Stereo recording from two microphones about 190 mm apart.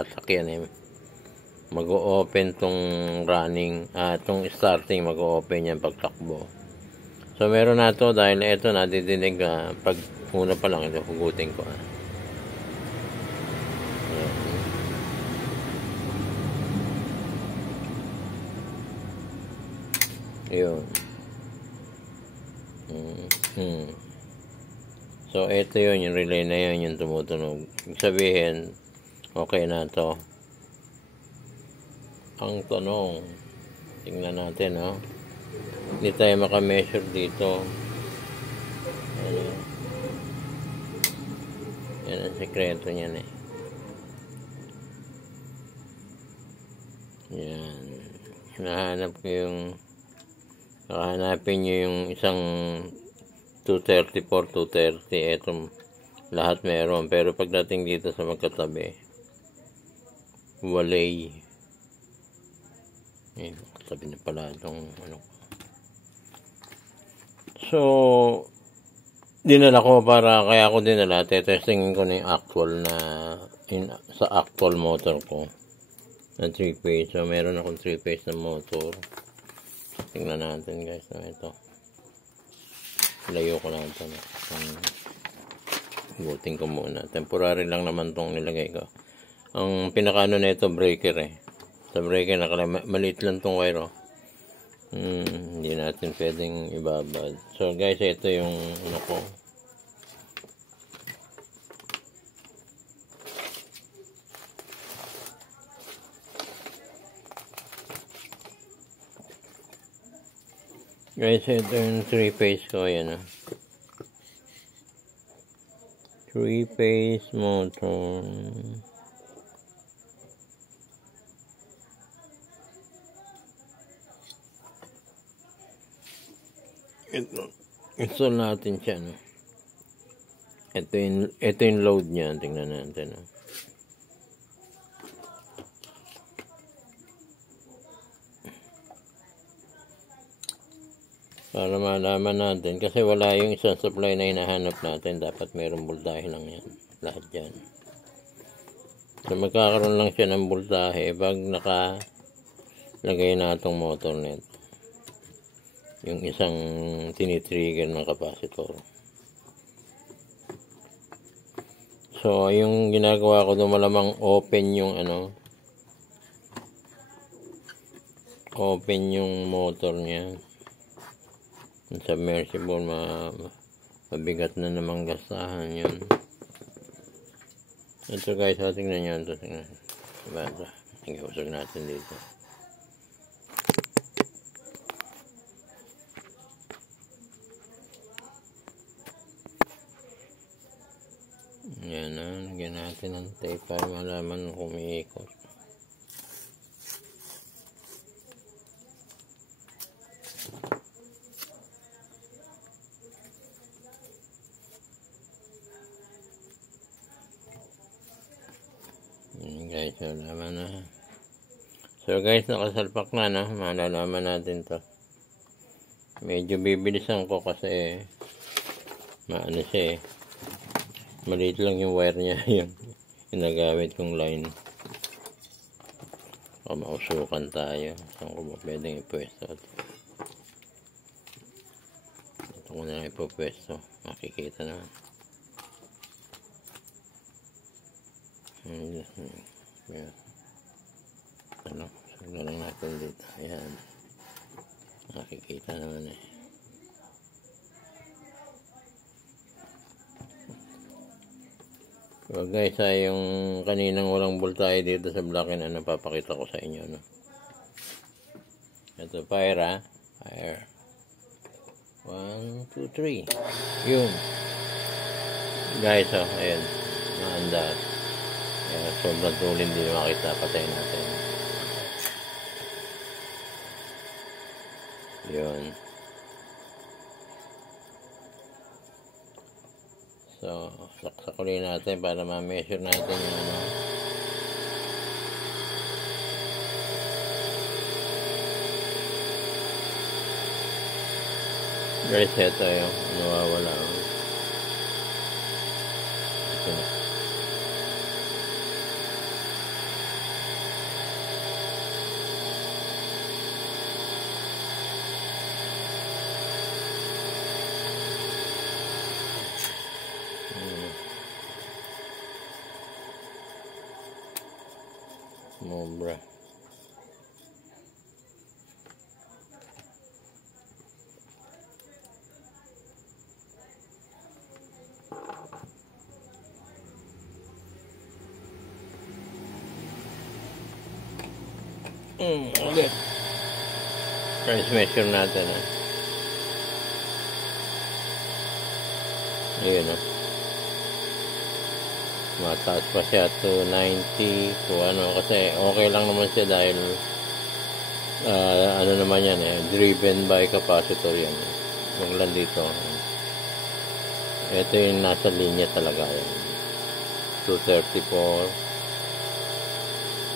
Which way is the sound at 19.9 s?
15° left (ahead or behind).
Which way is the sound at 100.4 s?
15° right (ahead or behind).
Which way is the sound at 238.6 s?
5° left (ahead or behind).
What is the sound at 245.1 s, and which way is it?
Speech, 25° left (ahead or behind).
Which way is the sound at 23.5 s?
35° left (ahead or behind).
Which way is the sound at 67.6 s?
10° left (ahead or behind).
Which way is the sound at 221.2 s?
35° right (ahead or behind).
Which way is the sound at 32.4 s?
30° left (ahead or behind).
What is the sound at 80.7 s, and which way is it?
Speech, 25° left (ahead or behind).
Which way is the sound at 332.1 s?
35° left (ahead or behind).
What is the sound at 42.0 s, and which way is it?
Speech, 20° left (ahead or behind).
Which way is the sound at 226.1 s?
5° left (ahead or behind).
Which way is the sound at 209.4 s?
30° right (ahead or behind).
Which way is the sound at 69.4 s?
10° left (ahead or behind).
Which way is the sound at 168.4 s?
30° left (ahead or behind).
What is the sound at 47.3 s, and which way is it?
Speech, 5° left (ahead or behind).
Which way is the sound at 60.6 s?
5° left (ahead or behind).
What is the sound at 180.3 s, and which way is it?
Speech, 5° right (ahead or behind).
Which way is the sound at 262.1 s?
45° left (ahead or behind).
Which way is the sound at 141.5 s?
25° left (ahead or behind).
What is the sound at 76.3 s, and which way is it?
Speech, 60° right (ahead or behind).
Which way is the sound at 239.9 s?
20° left (ahead or behind).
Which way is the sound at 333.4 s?
10° right (ahead or behind).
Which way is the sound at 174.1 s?
15° left (ahead or behind).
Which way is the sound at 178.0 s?
30° right (ahead or behind).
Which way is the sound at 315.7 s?
35° left (ahead or behind).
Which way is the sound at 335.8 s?
10° right (ahead or behind).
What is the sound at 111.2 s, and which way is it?
Speech, 10° right (ahead or behind).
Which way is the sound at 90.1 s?
5° left (ahead or behind).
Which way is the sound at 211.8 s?
10° left (ahead or behind).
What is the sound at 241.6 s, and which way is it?
Speech, 15° left (ahead or behind).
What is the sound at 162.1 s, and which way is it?
Speech, 25° left (ahead or behind).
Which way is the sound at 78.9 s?
15° right (ahead or behind).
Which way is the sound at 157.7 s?
30° left (ahead or behind).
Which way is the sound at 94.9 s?
20° left (ahead or behind).